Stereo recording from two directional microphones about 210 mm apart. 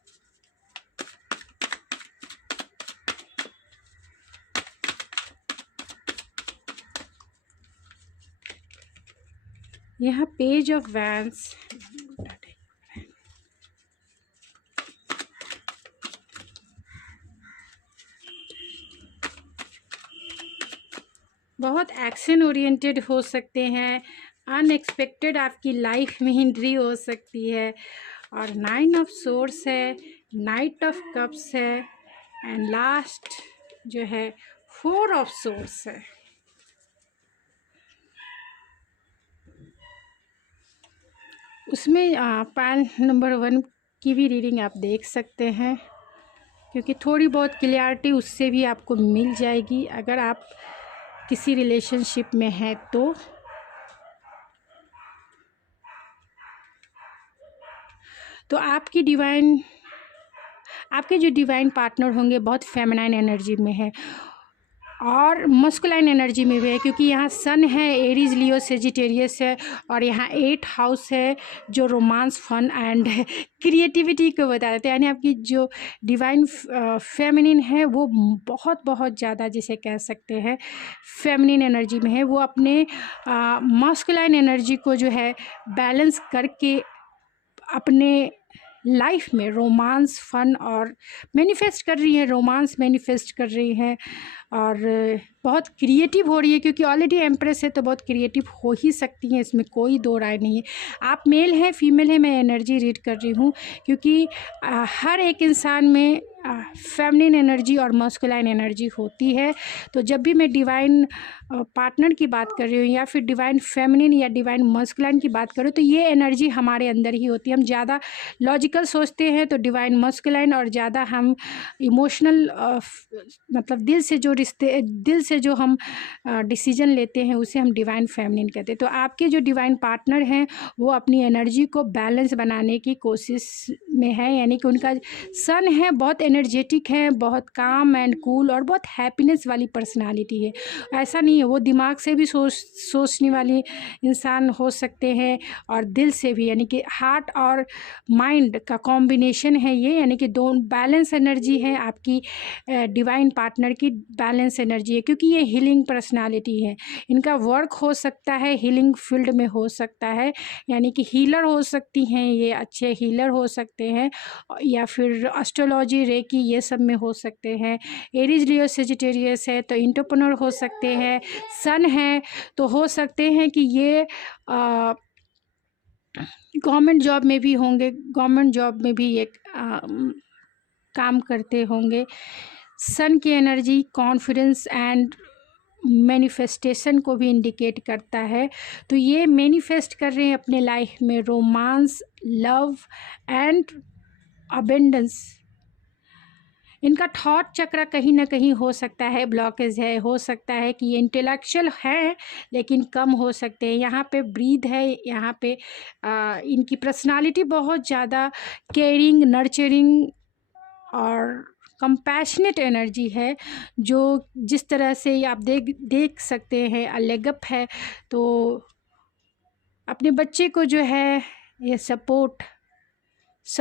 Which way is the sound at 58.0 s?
45° left (ahead or behind).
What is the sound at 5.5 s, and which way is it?
Typing, 20° left (ahead or behind).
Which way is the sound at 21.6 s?
50° left (ahead or behind).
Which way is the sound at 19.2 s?
15° left (ahead or behind).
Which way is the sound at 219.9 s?
50° left (ahead or behind).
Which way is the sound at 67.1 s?
40° left (ahead or behind).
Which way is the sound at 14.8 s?
15° left (ahead or behind).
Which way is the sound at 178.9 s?
45° left (ahead or behind).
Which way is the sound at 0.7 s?
20° left (ahead or behind).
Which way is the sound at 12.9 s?
50° left (ahead or behind).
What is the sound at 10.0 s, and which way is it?
Speech, 45° left (ahead or behind).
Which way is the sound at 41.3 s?
45° left (ahead or behind).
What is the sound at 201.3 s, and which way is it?
Speech, 45° left (ahead or behind).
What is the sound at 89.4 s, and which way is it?
Speech, 45° left (ahead or behind).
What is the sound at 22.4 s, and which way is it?
Speech, 50° left (ahead or behind).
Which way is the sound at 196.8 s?
45° left (ahead or behind).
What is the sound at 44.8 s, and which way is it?
Speech, 50° left (ahead or behind).